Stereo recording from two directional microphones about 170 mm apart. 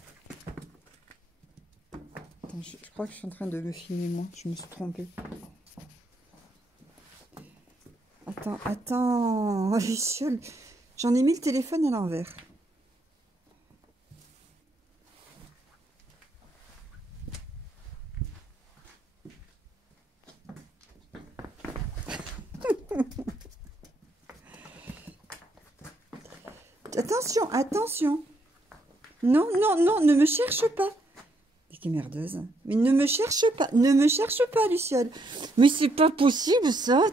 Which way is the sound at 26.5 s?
20° right (ahead or behind).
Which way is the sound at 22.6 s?
10° right (ahead or behind).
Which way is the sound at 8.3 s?
15° right (ahead or behind).